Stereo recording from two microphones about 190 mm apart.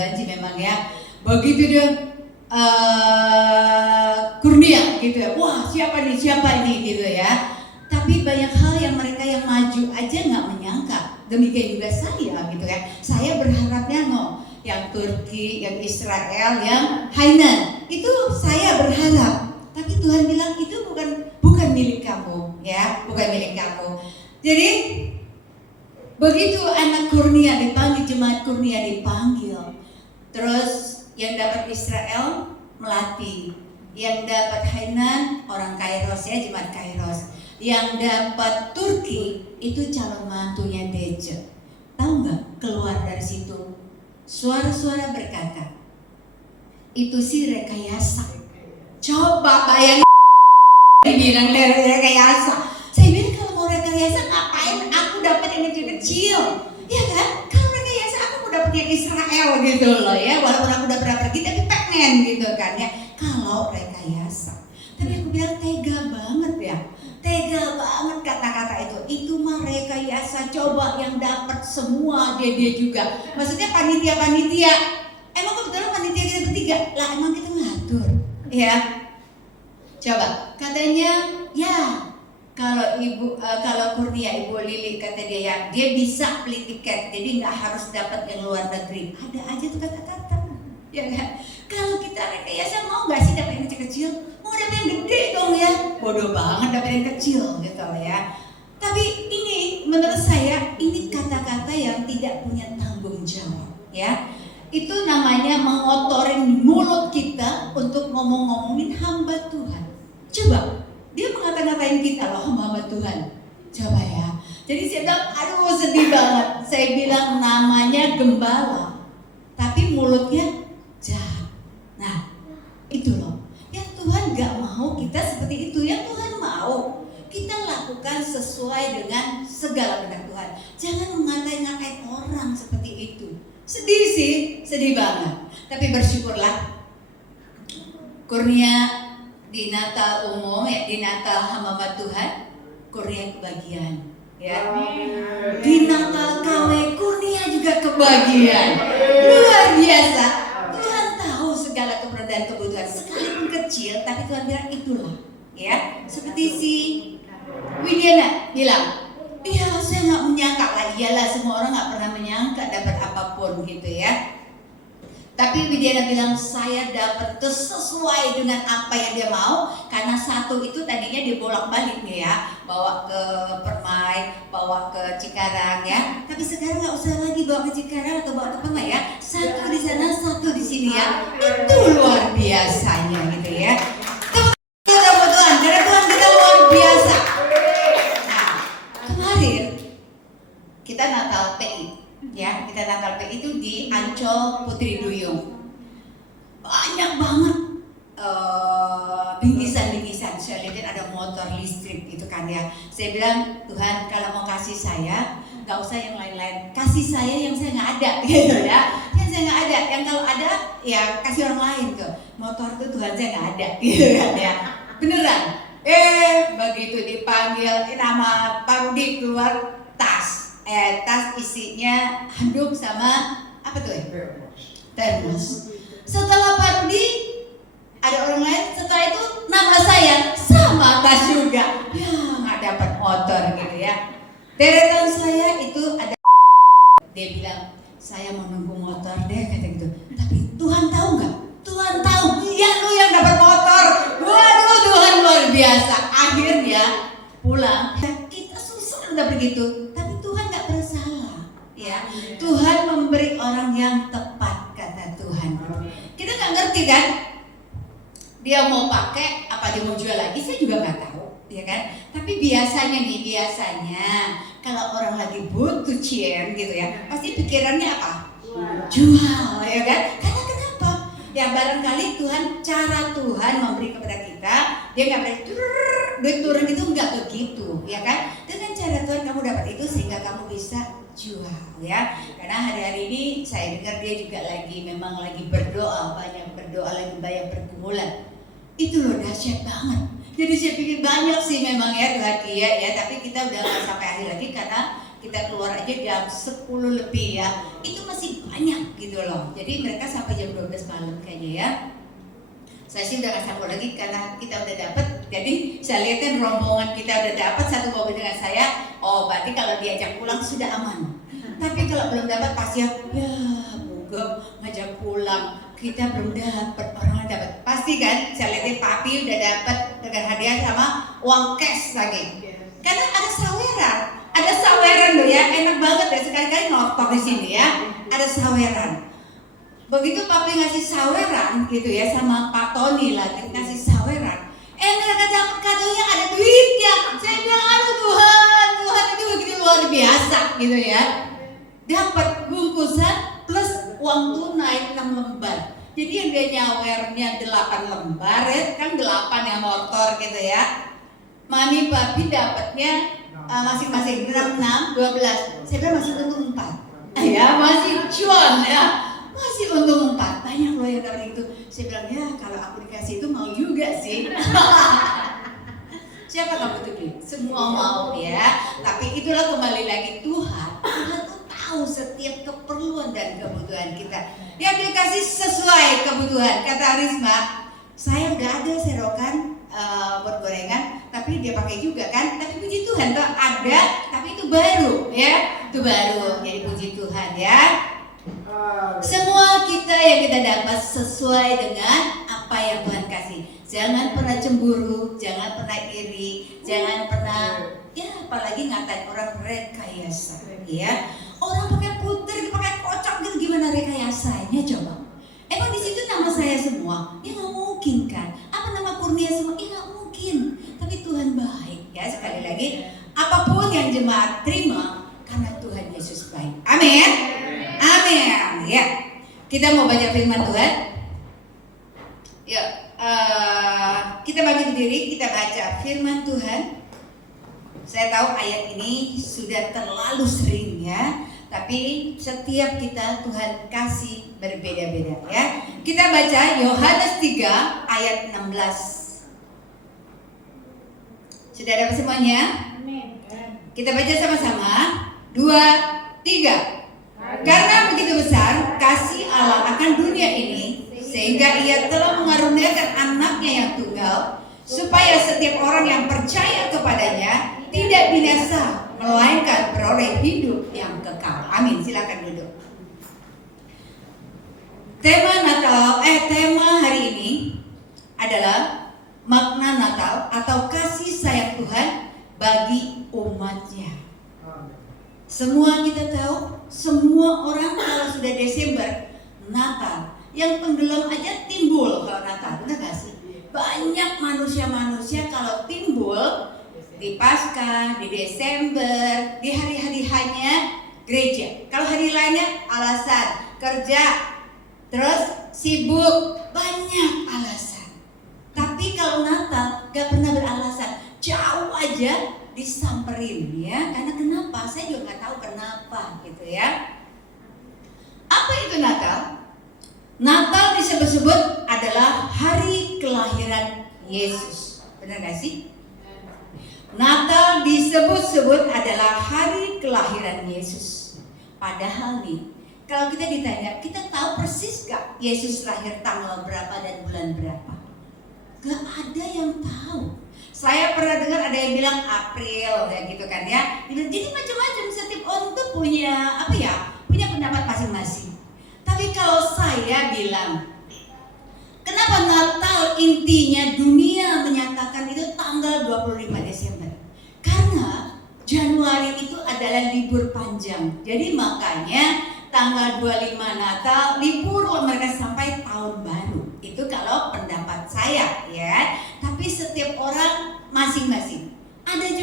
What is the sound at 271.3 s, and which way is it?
Speech, 40° left (ahead or behind).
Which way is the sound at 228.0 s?
40° left (ahead or behind).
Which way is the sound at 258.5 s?
40° left (ahead or behind).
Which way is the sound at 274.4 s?
40° left (ahead or behind).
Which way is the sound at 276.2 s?
40° left (ahead or behind).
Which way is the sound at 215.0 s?
40° left (ahead or behind).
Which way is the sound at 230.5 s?
40° left (ahead or behind).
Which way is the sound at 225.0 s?
40° left (ahead or behind).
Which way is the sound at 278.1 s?
35° left (ahead or behind).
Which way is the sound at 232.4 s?
40° left (ahead or behind).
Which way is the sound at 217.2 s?
40° left (ahead or behind).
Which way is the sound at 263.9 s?
40° left (ahead or behind).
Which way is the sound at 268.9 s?
40° left (ahead or behind).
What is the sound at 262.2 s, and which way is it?
Speech, 40° left (ahead or behind).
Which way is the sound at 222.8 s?
40° left (ahead or behind).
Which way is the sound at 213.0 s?
40° left (ahead or behind).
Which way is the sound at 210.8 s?
40° left (ahead or behind).